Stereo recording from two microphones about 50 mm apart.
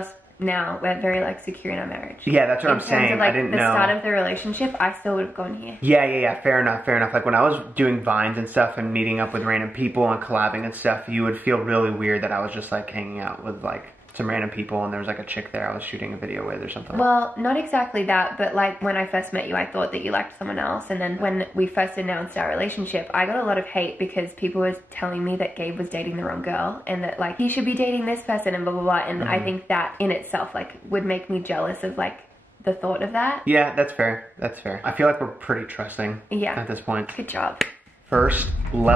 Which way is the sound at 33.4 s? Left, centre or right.
Right.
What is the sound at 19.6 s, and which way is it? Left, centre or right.
Speech, left.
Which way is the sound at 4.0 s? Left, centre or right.
Left.